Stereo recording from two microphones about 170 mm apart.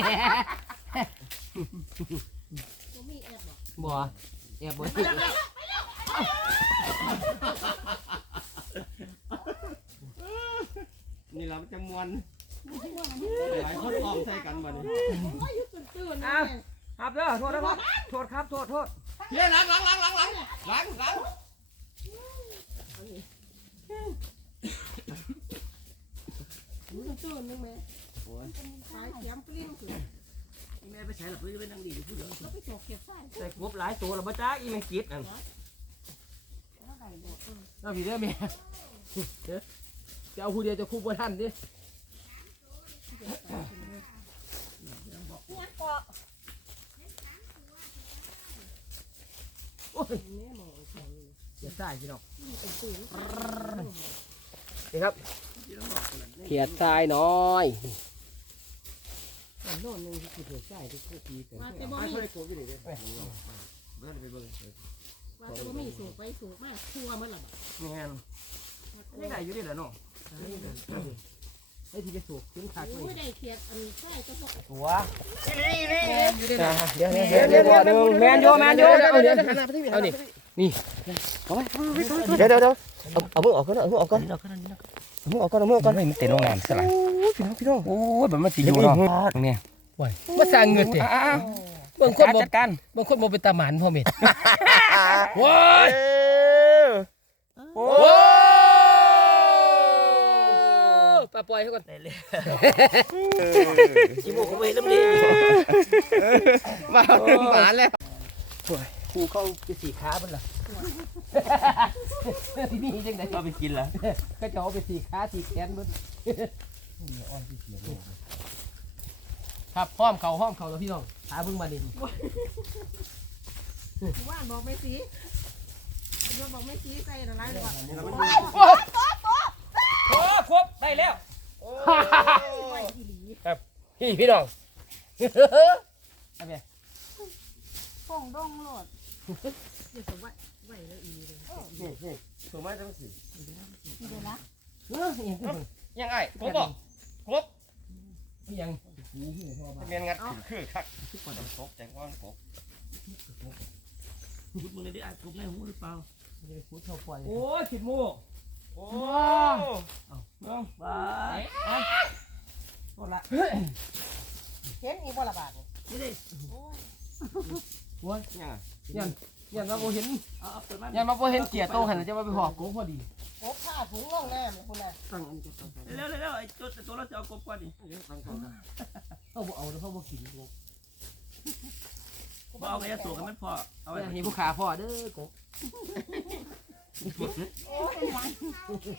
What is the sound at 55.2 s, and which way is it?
Snake, centre (ahead or behind).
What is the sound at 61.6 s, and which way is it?
Speech, 35° left (ahead or behind).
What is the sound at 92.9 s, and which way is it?
Speech, 60° left (ahead or behind).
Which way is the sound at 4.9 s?
30° left (ahead or behind).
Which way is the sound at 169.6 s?
5° right (ahead or behind).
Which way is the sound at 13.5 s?
35° left (ahead or behind).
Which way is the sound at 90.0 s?
60° left (ahead or behind).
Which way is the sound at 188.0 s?
15° left (ahead or behind).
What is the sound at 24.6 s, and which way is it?
Cough, 35° left (ahead or behind).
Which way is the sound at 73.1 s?
35° left (ahead or behind).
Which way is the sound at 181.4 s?
50° right (ahead or behind).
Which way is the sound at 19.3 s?
35° left (ahead or behind).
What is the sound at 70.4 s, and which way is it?
Speech, 25° left (ahead or behind).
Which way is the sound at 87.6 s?
10° right (ahead or behind).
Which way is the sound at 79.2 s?
75° left (ahead or behind).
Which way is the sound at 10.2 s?
35° left (ahead or behind).